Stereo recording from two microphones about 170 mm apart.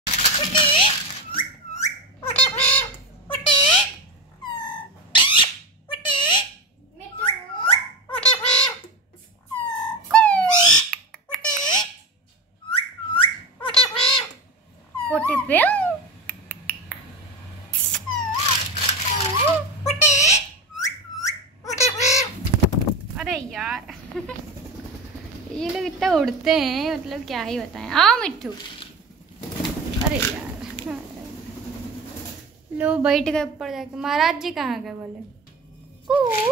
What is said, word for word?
अरे यार ये लोग इतना उड़ते हैं, मतलब क्या ही बताएं। आओ मिट्टू। अरे यार लो बैठ गए ऊपर जाके। महाराज जी कहाँ गए बोले?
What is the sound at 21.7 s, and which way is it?
Bird, 40° left (ahead or behind).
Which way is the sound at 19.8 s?
45° left (ahead or behind).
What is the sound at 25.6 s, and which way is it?
Speech, centre (ahead or behind).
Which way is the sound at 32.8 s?
5° right (ahead or behind).